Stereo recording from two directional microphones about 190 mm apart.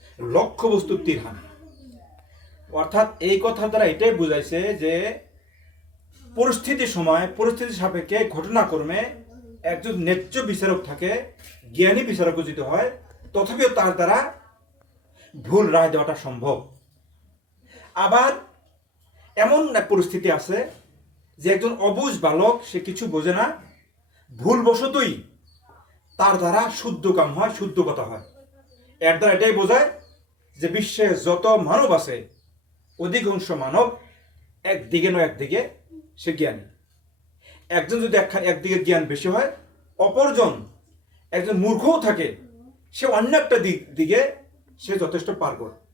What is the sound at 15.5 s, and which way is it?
Speech, 25° right (ahead or behind).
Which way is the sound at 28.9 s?
20° right (ahead or behind).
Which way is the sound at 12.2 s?
25° right (ahead or behind).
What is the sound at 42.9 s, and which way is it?
Speech, 20° right (ahead or behind).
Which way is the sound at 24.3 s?
20° right (ahead or behind).